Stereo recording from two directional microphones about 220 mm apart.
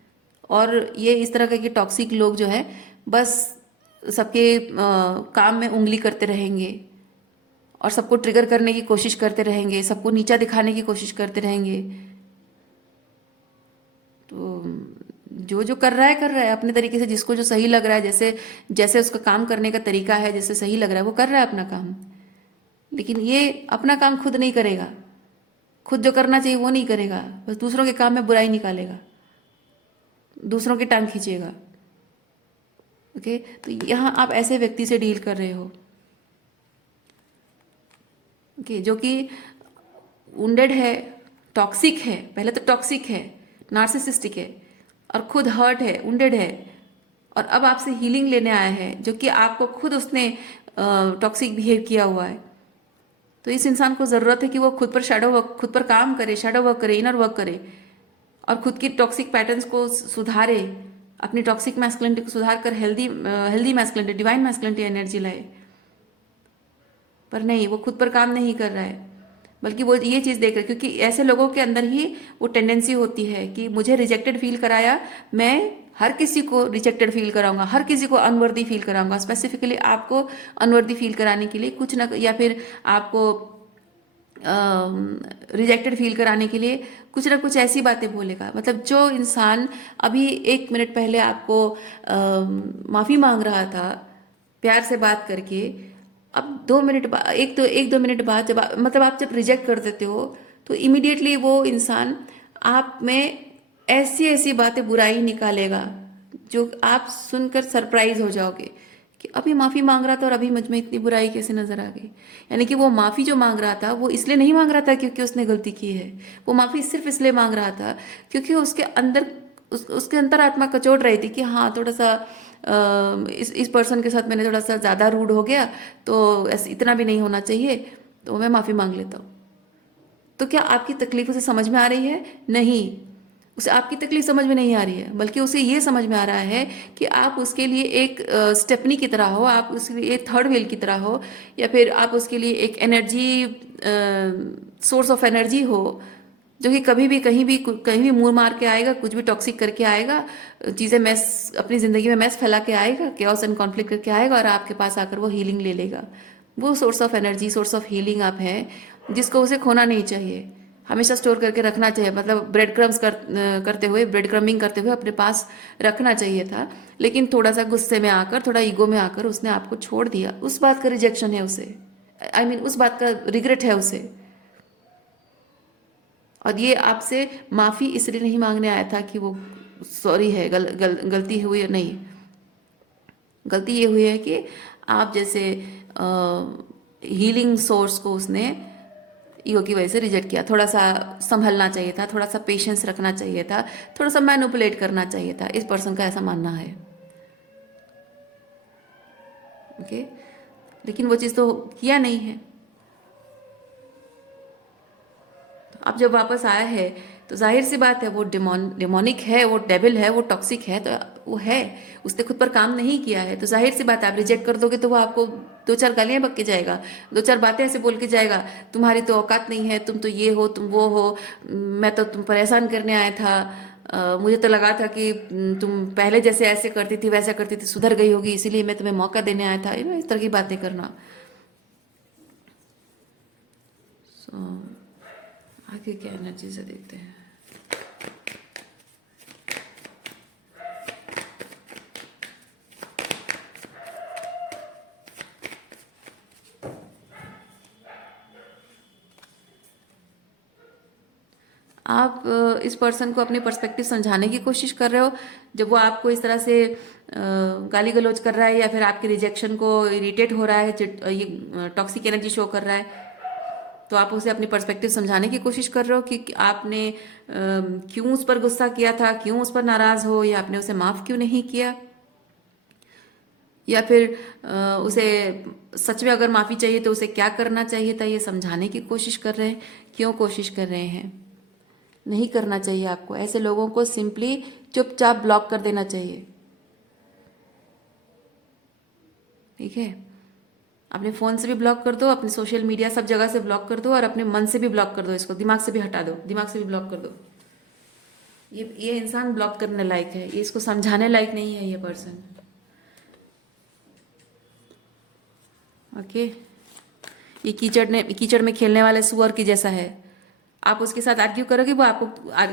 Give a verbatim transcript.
और ये इस तरह के टॉक्सिक लोग जो है बस सबके काम में उंगली करते रहेंगे और सबको ट्रिगर करने की कोशिश करते रहेंगे, सबको नीचा दिखाने की कोशिश करते रहेंगे। तो जो जो कर रहा है कर रहा है अपने तरीके से, जिसको जो सही लग रहा है, जैसे जैसे उसका काम करने का तरीका है, जैसे सही लग रहा है वो कर रहा है अपना काम। लेकिन ये अपना काम खुद नहीं करेगा, खुद जो करना चाहिए वो नहीं करेगा, बस दूसरों के काम में बुराई निकालेगा, दूसरों की टांग खींचेगा। ओके, तो यहाँ आप ऐसे व्यक्ति से डील कर रहे हो ओके, जो कि वुंडेड है, टॉक्सिक है, पहले तो टॉक्सिक है, नार्सिसिस्टिक है और खुद हर्ट है, वुंडेड है, और अब आपसे हीलिंग लेने आया है, जो कि आपको खुद उसने टॉक्सिक बिहेव किया हुआ है। तो इस इंसान को ज़रूरत है कि वो खुद पर शैडो वर्क, खुद पर काम करे, शैडो वर्क करे, इनर वर्क करे और खुद की टॉक्सिक पैटर्न्स को सुधारे, अपनी टॉक्सिक मैस्कुलिनिटी को सुधार कर healthy healthy masculinity, divine masculinity energy लाए। पर नहीं, वो खुद पर काम नहीं कर रहा है, बल्कि वो ये चीज़ देख रहे, क्योंकि ऐसे लोगों के अंदर ही वो टेंडेंसी होती है कि मुझे रिजेक्टेड फील कराया, मैं हर किसी को रिजेक्टेड फील कराऊंगा, हर किसी को अनवर्दी फील कराऊंगा। स्पेसिफिकली आपको अनवर्दी फील कराने के लिए कुछ ना, या फिर आपको रिजेक्टेड फील कराने के लिए कुछ ना कुछ ऐसी बातें बोलेगा। मतलब जो इंसान अभी एक मिनट पहले आपको माफ़ी मांग रहा था प्यार से बात करके, अब दो मिनट बाद, एक तो एक दो मिनट बाद जब आ, मतलब आप जब रिजेक्ट कर देते हो तो इमीडिएटली वो इंसान आप में ऐसी ऐसी बातें बुराई निकालेगा जो आप सुनकर सरप्राइज हो जाओगे कि अभी माफ़ी मांग रहा था और अभी मुझ में इतनी बुराई कैसे नज़र आ गई। यानी कि वो माफ़ी जो मांग रहा था वो इसलिए नहीं मांग रहा था क्योंकि उसने गलती की है, वो माफ़ी सिर्फ इसलिए मांग रहा था क्योंकि उसके अंदर उस, उसके अंतर आत्मा कचोट रही थी कि हाँ थोड़ा सा आ, इस इस पर्सन के साथ मैंने थोड़ा सा ज़्यादा रूड हो गया, तो ऐसे इतना भी नहीं होना चाहिए, तो मैं माफ़ी मांग लेता हूँ। तो क्या आपकी तकलीफ उसे समझ में आ रही है? नहीं, उसे आपकी तकलीफ समझ में नहीं आ रही है, बल्कि उसे ये समझ में आ रहा है कि आप उसके लिए एक स्टेपनी की तरह हो, आप उसके लिए एक थर्ड व्हील की तरह हो, या फिर आप उसके लिए एक एनर्जी सोर्स ऑफ एनर्जी हो, जो कि कभी भी कहीं भी कहीं भी मुंह मार के आएगा, कुछ भी टॉक्सिक करके आएगा, चीज़ें मैस अपनी ज़िंदगी में मैस फैला के आएगा, कैओस एंड कॉन्फ्लिक्ट करके आएगा और आपके पास आकर वो हीलिंग ले लेगा। वो source of energy, source of healing आप हैं, जिसको उसे खोना नहीं चाहिए, हमेशा स्टोर करके रखना चाहिए। मतलब ब्रेड क्रम्स कर, करते हुए ब्रेड क्रम्बिंग करते हुए अपने पास रखना चाहिए था, लेकिन थोड़ा सा गुस्से में आकर, थोड़ा ईगो में आकर उसने आपको छोड़ दिया। उस बात का रिजेक्शन है उसे, आई I मीन mean, उस बात का रिग्रेट है उसे। और ये आपसे माफ़ी इसलिए नहीं मांगने आया था कि वो सॉरी है, गल, गल, गलती हुई है, नहीं। गलती ये हुई है कि आप जैसे हीलिंग सोर्स को उसने ईगो की वजह से रिजेक्ट किया। थोड़ा सा संभलना चाहिए था, थोड़ा सा पेशेंस रखना चाहिए था, थोड़ा सा मैनिपुलेट करना चाहिए था, इस पर्सन का ऐसा मानना है। Okay okay? लेकिन वो चीज़ तो किया नहीं है। तो अब जब वापस आया है तो जाहिर सी बात है वो डिमोन डिमोनिक है, वो डेविल है, वो टॉक्सिक है, तो वो है, उसने खुद पर काम नहीं किया है, तो जाहिर सी बात है आप रिजेक्ट कर दोगे तो वो आपको दो चार गालियाँ बक के जाएगा, दो चार बातें ऐसे बोल के जाएगा, तुम्हारी तो औकात नहीं है, तुम तो ये हो, तुम वो हो, मैं तो तुम परेशान करने आया था, आ, मुझे तो लगा था कि तुम पहले जैसे ऐसे करती थी वैसा करती थी, सुधर गई होगी, इसीलिए मैं तुम्हें मौका देने आया था, इस तरह की बातें करना। सो आगे क्या एनर्जी से देखते हैं। आप इस पर्सन को अपनी पर्सपेक्टिव समझाने की कोशिश कर रहे हो। जब वो आपको इस तरह से गाली गलौज कर रहा है या फिर आपके रिजेक्शन को इरिटेट हो रहा है, ये टॉक्सिक एनर्जी शो कर रहा है, तो आप उसे अपनी पर्सपेक्टिव समझाने की कोशिश कर रहे हो कि आपने क्यों उस पर गुस्सा किया था, क्यों उस पर नाराज़ हो, या आपने उसे माफ़ क्यों नहीं किया, या फिर उसे सच में अगर माफ़ी चाहिए तो उसे क्या करना चाहिए था, ये समझाने की कोशिश कर रहे हैं। क्यों कोशिश कर रहे हैं? नहीं करना चाहिए आपको। ऐसे लोगों को सिंपली चुपचाप ब्लॉक कर देना चाहिए, ठीक है। अपने फ़ोन से भी ब्लॉक कर दो, अपने सोशल मीडिया सब जगह से ब्लॉक कर दो, और अपने मन से भी ब्लॉक कर दो, इसको दिमाग से भी हटा दो, दिमाग से भी ब्लॉक कर दो। ये ये इंसान ब्लॉक करने लायक है, ये इसको समझाने लायक नहीं है ये पर्सन। ओके, ये कीचड़ ने कीचड़ में खेलने वाले सुअर की जैसा है। आप उसके साथ आर्ग्यू करोगे, वो आपको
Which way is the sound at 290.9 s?
50° right (ahead or behind).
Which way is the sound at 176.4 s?
40° right (ahead or behind).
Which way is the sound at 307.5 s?
55° right (ahead or behind).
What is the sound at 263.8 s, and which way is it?
Speech, 50° right (ahead or behind).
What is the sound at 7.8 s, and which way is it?
A woman's voice, 40° right (ahead or behind).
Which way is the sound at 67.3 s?
45° right (ahead or behind).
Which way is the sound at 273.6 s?
45° right (ahead or behind).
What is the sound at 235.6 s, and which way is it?
Speech, 50° right (ahead or behind).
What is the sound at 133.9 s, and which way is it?
A woman's voice, 40° right (ahead or behind).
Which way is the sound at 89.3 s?
40° right (ahead or behind).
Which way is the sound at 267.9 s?
50° right (ahead or behind).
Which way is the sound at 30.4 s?
40° right (ahead or behind).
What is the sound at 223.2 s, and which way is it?
Speech, 45° right (ahead or behind).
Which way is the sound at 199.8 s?
45° right (ahead or behind).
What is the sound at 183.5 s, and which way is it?
A woman's voice, 45° right (ahead or behind).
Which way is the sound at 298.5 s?
40° right (ahead or behind).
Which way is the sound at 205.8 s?
50° right (ahead or behind).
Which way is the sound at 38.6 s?
45° right (ahead or behind).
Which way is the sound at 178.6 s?
40° right (ahead or behind).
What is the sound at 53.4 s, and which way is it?
A woman's voice, 45° right (ahead or behind).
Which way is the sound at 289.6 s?
45° right (ahead or behind).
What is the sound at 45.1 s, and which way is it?
A woman's voice, 45° right (ahead or behind).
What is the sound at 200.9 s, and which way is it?
A woman's voice, 50° right (ahead or behind).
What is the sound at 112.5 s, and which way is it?
A woman's voice, 45° right (ahead or behind).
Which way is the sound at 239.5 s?
30° right (ahead or behind).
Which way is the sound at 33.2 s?
40° right (ahead or behind).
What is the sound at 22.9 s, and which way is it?
A woman's voice, 40° right (ahead or behind).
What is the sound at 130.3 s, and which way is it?
A woman's voice, 40° right (ahead or behind).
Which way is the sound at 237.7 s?
35° right (ahead or behind).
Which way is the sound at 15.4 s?
40° right (ahead or behind).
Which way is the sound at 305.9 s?
55° right (ahead or behind).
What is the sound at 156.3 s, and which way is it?
A woman's voice, 40° right (ahead or behind).